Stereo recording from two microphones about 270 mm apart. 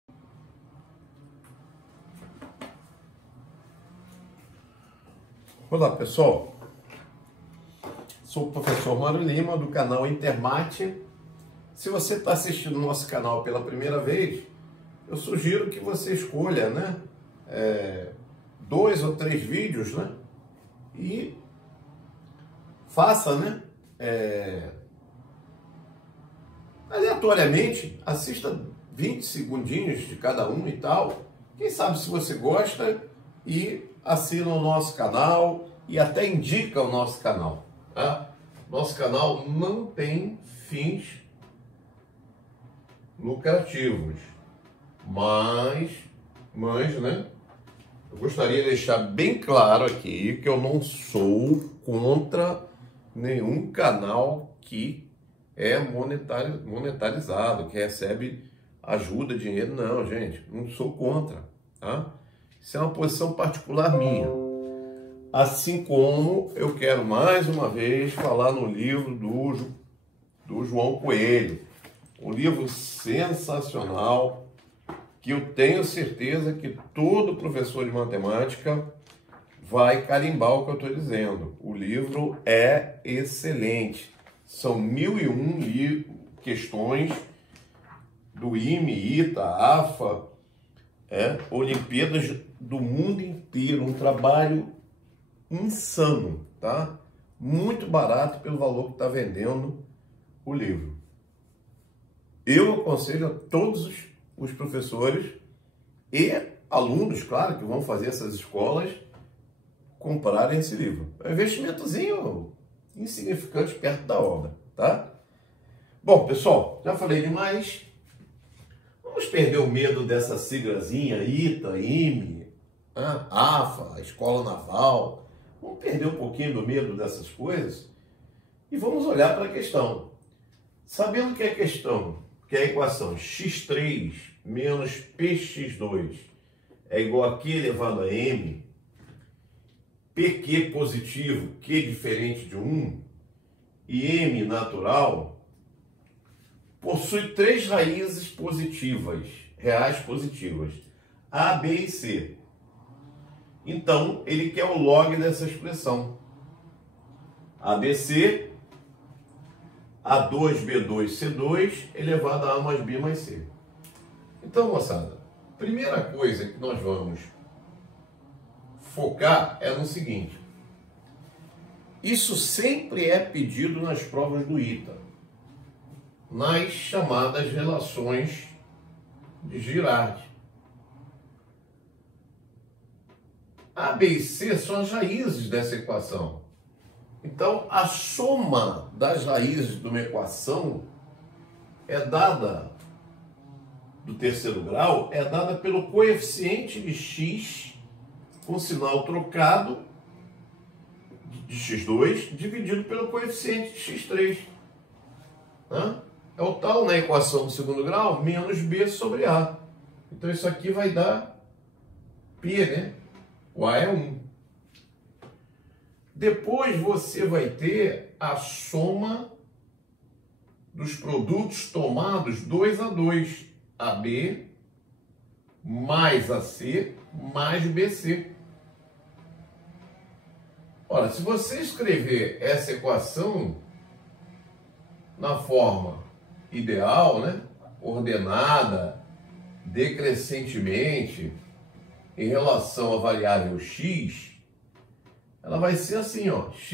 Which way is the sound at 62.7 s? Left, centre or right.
Centre.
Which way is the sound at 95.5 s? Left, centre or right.
Centre.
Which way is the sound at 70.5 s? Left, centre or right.
Centre.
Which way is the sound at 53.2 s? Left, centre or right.
Centre.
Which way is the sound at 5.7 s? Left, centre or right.
Centre.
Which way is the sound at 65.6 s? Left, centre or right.
Left.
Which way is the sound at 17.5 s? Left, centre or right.
Centre.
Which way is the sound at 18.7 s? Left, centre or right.
Centre.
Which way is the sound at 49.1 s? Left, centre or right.
Centre.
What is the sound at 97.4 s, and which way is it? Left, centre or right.
Speech, centre.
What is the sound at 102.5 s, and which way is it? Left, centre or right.
Speech, centre.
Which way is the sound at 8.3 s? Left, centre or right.
Left.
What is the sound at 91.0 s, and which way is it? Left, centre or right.
Speech, centre.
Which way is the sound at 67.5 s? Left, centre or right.
Centre.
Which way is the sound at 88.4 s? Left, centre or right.
Centre.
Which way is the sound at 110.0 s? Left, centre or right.
Centre.